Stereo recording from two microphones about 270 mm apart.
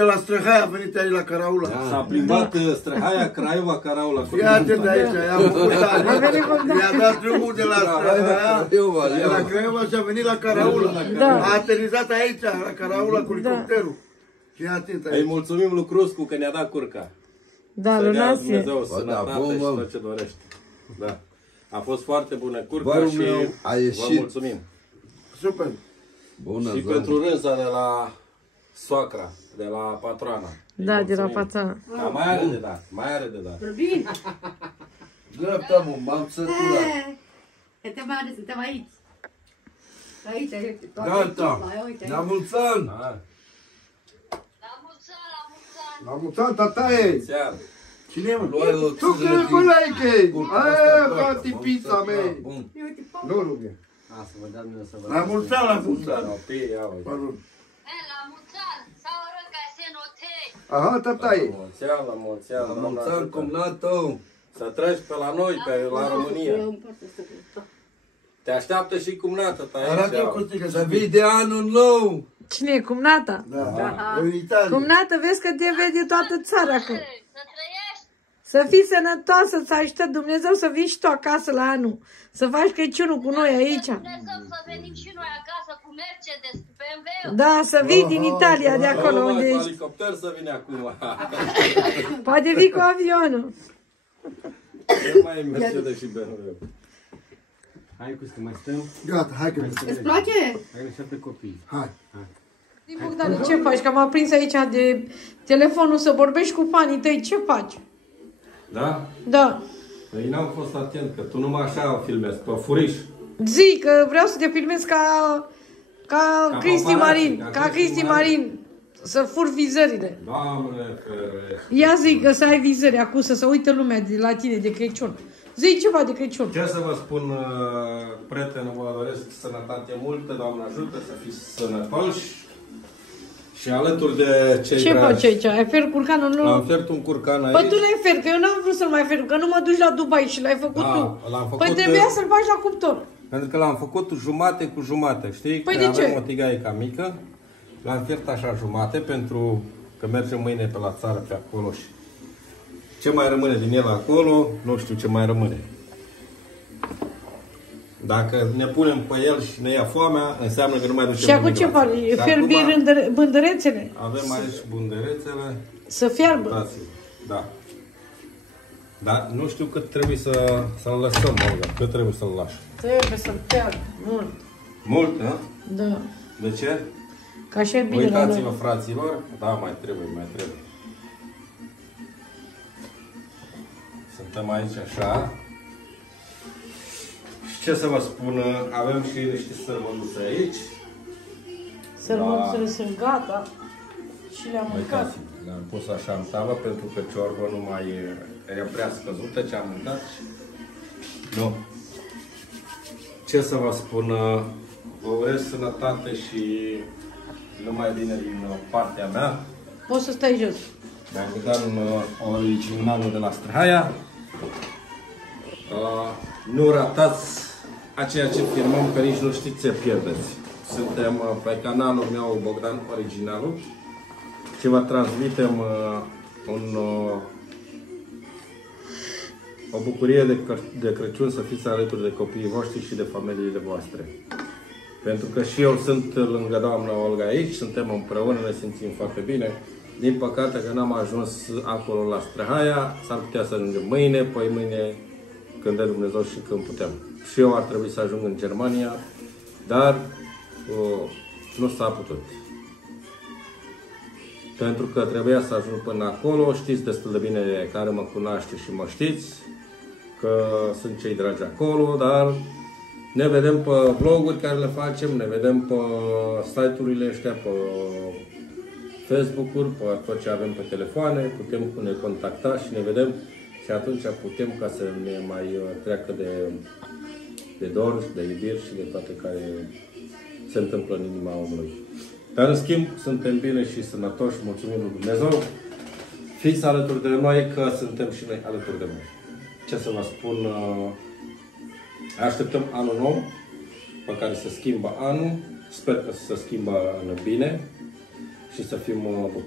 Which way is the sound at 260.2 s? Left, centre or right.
Centre.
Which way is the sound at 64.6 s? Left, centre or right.
Centre.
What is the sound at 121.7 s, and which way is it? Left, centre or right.
A woman's voice, centre.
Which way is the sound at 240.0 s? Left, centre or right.
Centre.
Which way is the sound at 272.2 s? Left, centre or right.
Centre.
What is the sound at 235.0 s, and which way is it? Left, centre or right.
A man's voice, centre.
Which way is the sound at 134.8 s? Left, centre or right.
Centre.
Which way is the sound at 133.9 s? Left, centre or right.
Centre.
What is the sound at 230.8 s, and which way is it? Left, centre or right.
A man's voice, centre.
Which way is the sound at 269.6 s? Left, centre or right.
Centre.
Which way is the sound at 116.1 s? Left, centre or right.
Centre.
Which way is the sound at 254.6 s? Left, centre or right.
Centre.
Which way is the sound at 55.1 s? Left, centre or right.
Centre.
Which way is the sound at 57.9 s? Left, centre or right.
Centre.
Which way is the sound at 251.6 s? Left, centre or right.
Centre.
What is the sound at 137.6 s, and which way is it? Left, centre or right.
A woman's voice, centre.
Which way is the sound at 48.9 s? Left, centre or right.
Centre.